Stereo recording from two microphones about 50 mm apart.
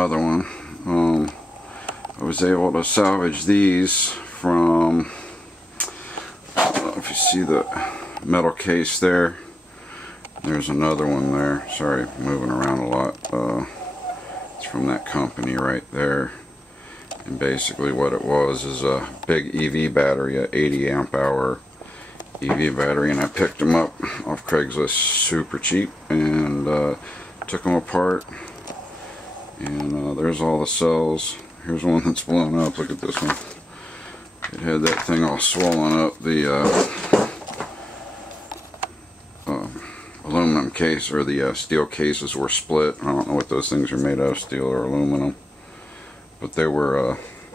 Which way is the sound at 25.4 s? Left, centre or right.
Centre.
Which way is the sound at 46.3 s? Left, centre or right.
Left.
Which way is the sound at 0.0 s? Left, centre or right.
Left.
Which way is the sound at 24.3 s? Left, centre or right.
Left.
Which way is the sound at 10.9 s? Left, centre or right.
Centre.